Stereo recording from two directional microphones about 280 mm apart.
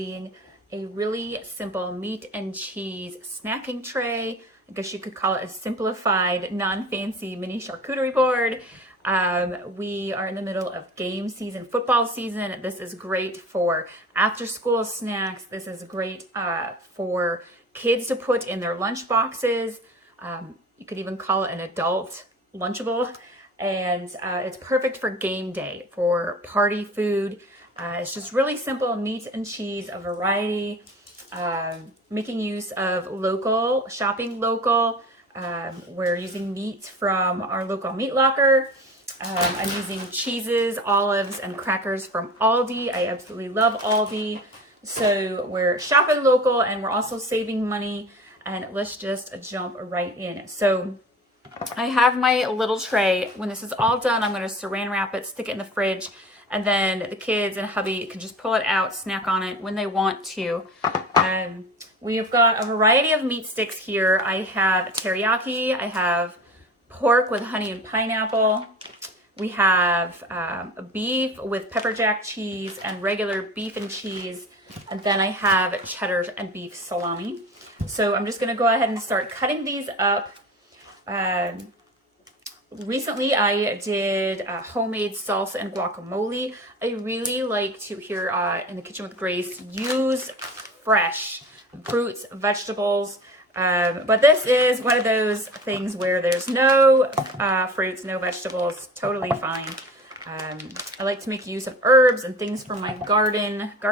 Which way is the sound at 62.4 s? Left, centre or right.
Centre.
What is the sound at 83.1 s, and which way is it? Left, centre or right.
Speech, centre.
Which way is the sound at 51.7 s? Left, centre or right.
Centre.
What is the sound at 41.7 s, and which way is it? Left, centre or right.
Speech, centre.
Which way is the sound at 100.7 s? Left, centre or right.
Centre.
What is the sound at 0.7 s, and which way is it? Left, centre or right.
Speech, centre.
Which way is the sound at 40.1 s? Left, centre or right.
Centre.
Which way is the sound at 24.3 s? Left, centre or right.
Centre.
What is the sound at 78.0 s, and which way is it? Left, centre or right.
Speech, centre.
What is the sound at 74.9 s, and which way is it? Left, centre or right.
Speech, centre.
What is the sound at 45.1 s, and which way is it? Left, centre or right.
Speech, centre.